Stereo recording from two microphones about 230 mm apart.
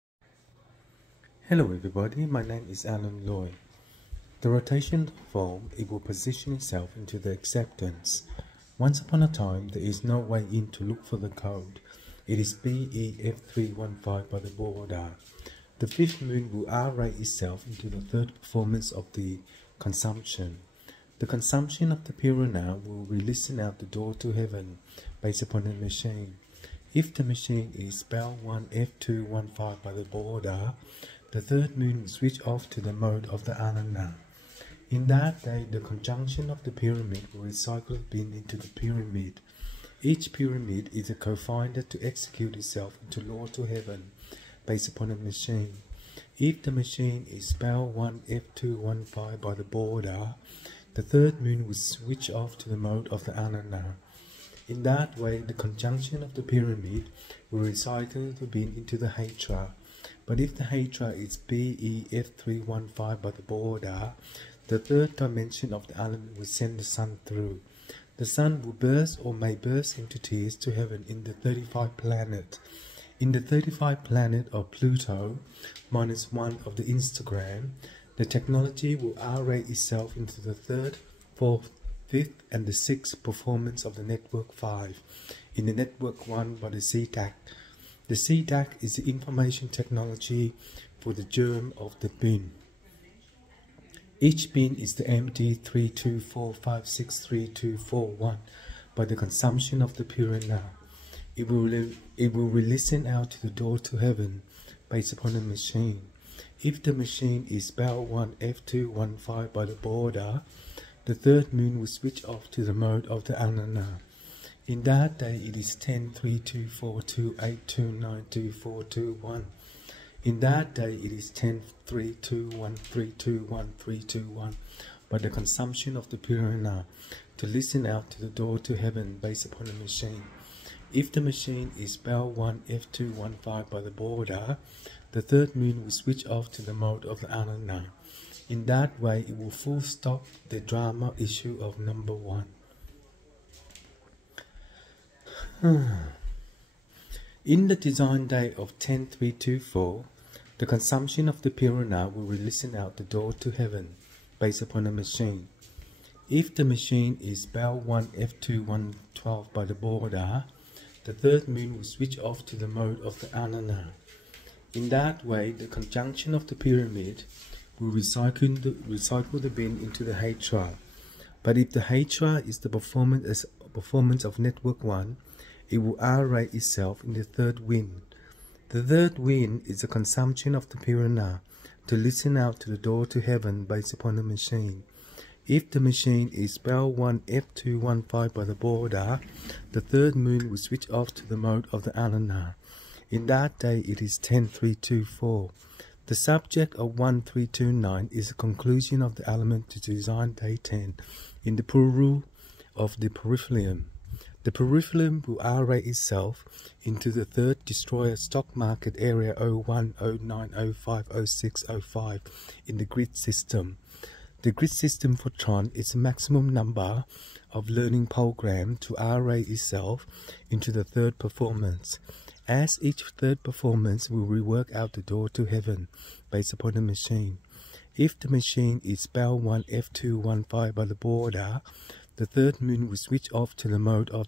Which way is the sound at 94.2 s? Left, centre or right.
Centre.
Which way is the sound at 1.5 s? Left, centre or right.
Centre.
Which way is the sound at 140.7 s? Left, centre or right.
Left.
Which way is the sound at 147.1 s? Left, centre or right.
Centre.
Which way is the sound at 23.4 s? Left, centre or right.
Centre.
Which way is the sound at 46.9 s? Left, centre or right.
Centre.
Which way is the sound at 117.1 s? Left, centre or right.
Centre.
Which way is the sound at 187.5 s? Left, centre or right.
Centre.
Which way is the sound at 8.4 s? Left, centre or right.
Centre.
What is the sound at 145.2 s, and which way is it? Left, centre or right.
Gasp, centre.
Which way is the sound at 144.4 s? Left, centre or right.
Centre.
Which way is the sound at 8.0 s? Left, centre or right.
Left.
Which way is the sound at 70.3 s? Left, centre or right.
Centre.